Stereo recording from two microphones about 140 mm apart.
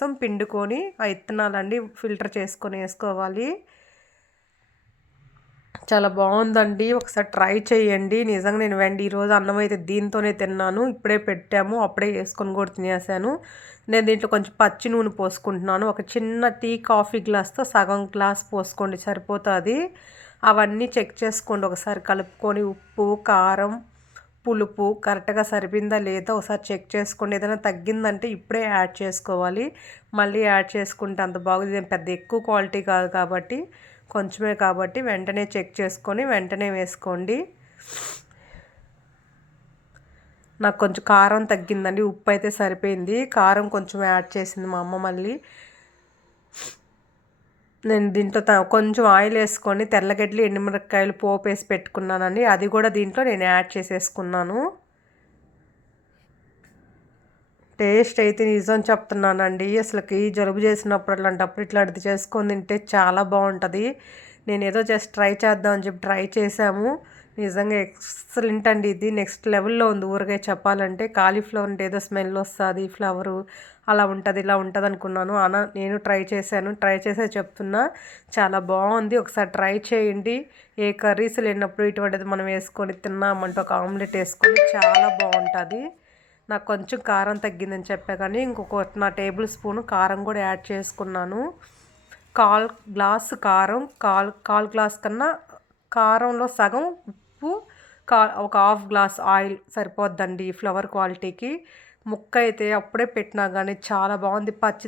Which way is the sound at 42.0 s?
10° left (ahead or behind).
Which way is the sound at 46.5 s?
5° left (ahead or behind).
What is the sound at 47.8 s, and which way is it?
A woman's voice, 15° left (ahead or behind).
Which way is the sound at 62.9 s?
15° left (ahead or behind).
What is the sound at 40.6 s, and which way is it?
Speech, 10° left (ahead or behind).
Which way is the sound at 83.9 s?
10° left (ahead or behind).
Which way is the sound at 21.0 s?
15° left (ahead or behind).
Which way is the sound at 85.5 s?
10° left (ahead or behind).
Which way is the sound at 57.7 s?
20° left (ahead or behind).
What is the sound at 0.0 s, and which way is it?
A woman's voice, 15° left (ahead or behind).